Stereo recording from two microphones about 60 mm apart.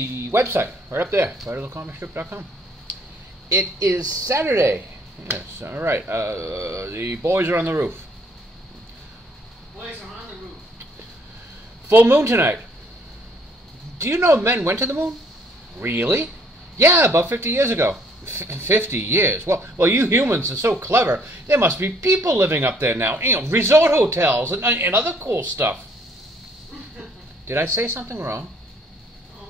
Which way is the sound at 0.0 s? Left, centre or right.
Right.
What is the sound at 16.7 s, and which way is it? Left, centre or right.
Speech, right.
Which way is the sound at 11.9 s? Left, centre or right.
Right.